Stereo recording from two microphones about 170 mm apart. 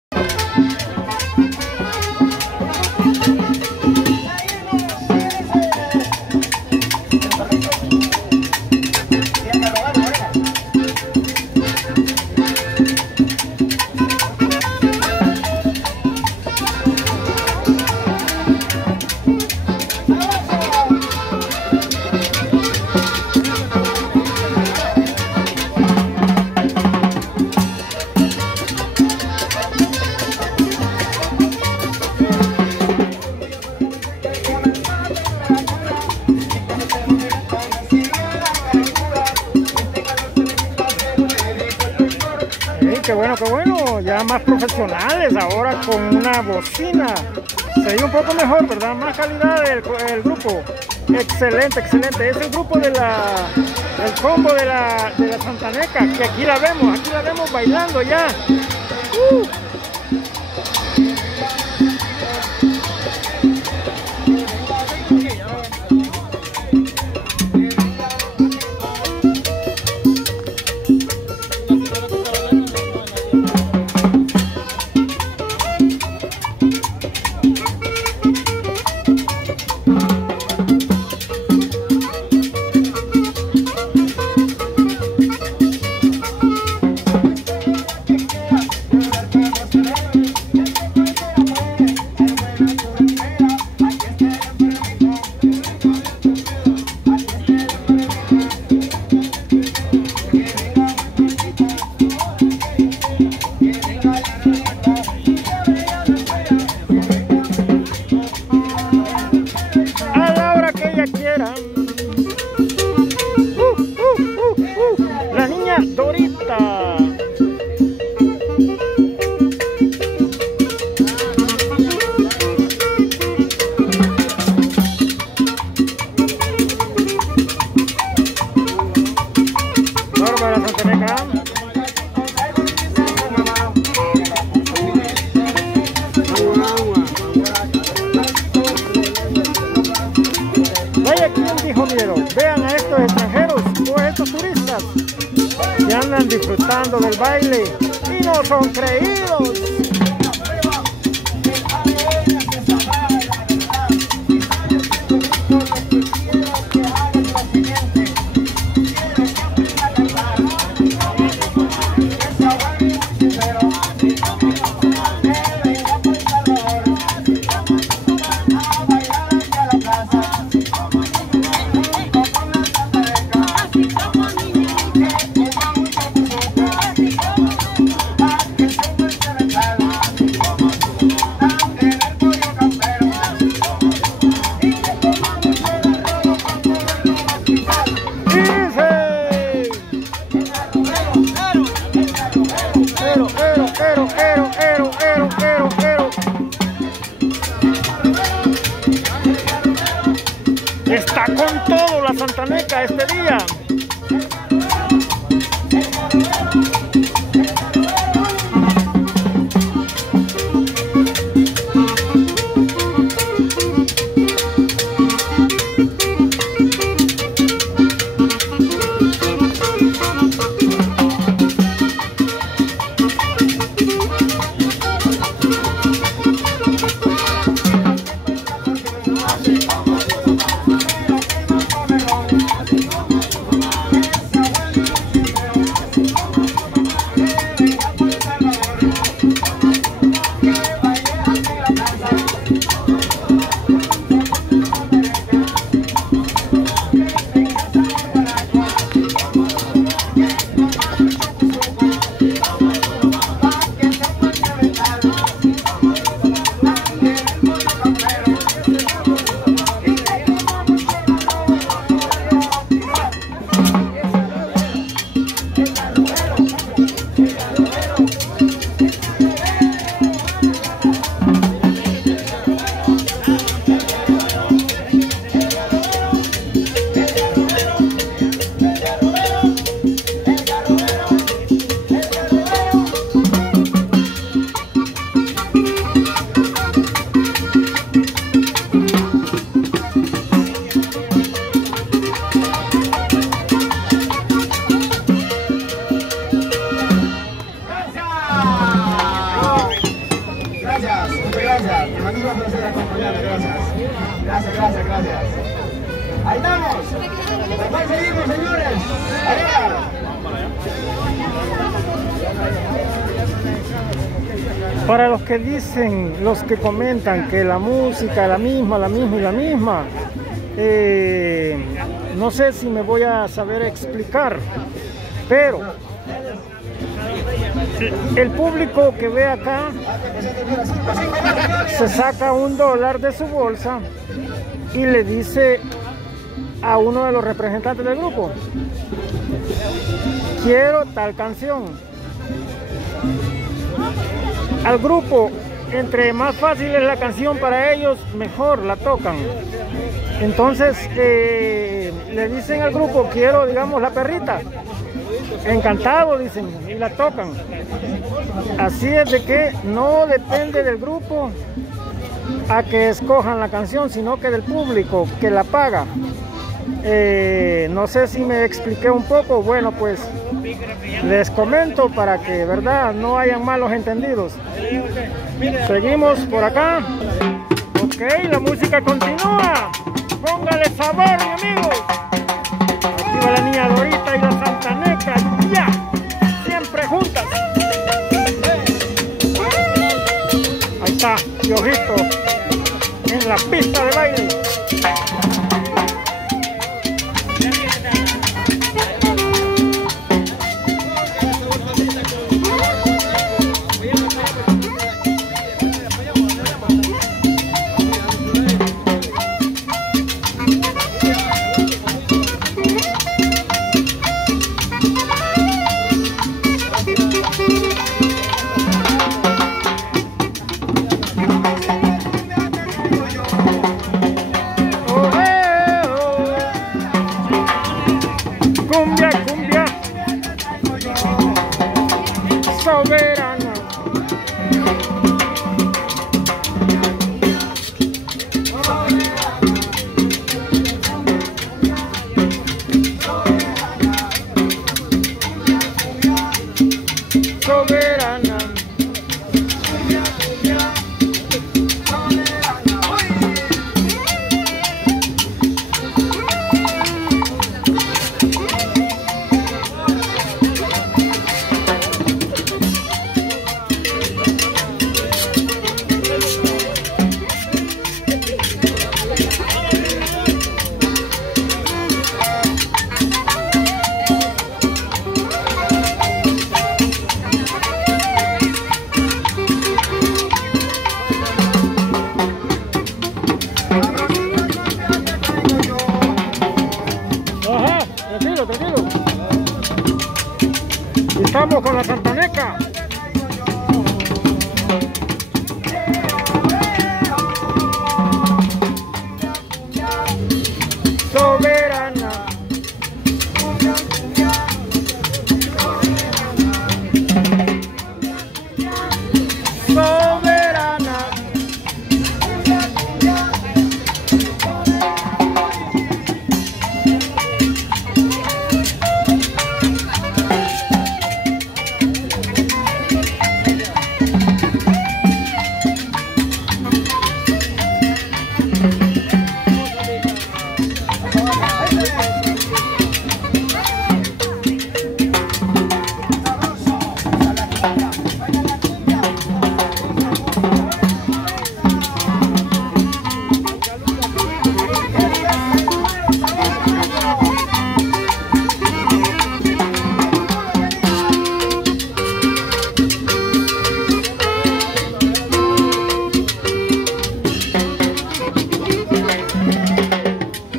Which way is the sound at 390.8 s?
Centre (ahead or behind).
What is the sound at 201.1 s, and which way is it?
Music, 5° right (ahead or behind).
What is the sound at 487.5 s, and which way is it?
Music, 30° right (ahead or behind).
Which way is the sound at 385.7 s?
15° left (ahead or behind).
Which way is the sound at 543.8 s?
30° left (ahead or behind).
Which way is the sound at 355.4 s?
15° right (ahead or behind).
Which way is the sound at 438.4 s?
30° left (ahead or behind).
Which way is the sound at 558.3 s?
35° left (ahead or behind).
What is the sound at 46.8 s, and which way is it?
Speech, 15° right (ahead or behind).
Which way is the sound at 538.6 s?
40° left (ahead or behind).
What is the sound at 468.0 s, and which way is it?
Music, 50° left (ahead or behind).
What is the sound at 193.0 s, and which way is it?
Music, 20° right (ahead or behind).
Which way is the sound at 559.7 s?
55° left (ahead or behind).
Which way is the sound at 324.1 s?
15° right (ahead or behind).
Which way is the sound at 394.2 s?
25° right (ahead or behind).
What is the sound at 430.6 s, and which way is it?
Music, 20° left (ahead or behind).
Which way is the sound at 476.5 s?
Centre (ahead or behind).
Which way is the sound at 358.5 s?
15° right (ahead or behind).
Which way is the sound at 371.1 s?
15° right (ahead or behind).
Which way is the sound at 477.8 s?
5° left (ahead or behind).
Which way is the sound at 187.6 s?
10° right (ahead or behind).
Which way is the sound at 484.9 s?
Centre (ahead or behind).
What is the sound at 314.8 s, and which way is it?
Speech, 15° right (ahead or behind).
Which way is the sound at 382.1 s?
30° left (ahead or behind).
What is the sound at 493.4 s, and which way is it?
Music, 25° left (ahead or behind).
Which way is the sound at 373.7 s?
10° right (ahead or behind).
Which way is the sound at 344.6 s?
15° right (ahead or behind).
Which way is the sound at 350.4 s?
15° right (ahead or behind).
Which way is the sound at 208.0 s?
10° right (ahead or behind).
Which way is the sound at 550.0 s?
10° left (ahead or behind).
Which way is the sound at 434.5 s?
40° left (ahead or behind).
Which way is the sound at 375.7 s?
10° right (ahead or behind).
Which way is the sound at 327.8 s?
5° right (ahead or behind).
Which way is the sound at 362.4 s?
15° right (ahead or behind).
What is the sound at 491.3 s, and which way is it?
Speech, 15° right (ahead or behind).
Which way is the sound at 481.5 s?
25° left (ahead or behind).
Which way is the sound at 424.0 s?
40° left (ahead or behind).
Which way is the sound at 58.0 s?
10° right (ahead or behind).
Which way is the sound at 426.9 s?
10° left (ahead or behind).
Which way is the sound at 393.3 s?
25° right (ahead or behind).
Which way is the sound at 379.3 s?
Centre (ahead or behind).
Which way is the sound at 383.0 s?
10° left (ahead or behind).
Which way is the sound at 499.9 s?
20° left (ahead or behind).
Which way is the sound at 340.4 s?
20° right (ahead or behind).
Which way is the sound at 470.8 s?
40° left (ahead or behind).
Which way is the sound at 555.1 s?
15° left (ahead or behind).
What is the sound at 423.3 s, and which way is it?
Music, 25° left (ahead or behind).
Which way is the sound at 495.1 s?
15° left (ahead or behind).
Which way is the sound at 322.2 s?
30° right (ahead or behind).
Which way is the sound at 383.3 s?
5° right (ahead or behind).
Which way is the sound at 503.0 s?
25° left (ahead or behind).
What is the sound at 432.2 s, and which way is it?
Music, 30° left (ahead or behind).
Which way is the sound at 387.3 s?
10° left (ahead or behind).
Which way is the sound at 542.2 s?
35° left (ahead or behind).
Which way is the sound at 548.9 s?
Centre (ahead or behind).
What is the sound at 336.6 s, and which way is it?
Speech, 20° right (ahead or behind).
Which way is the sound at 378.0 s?
10° right (ahead or behind).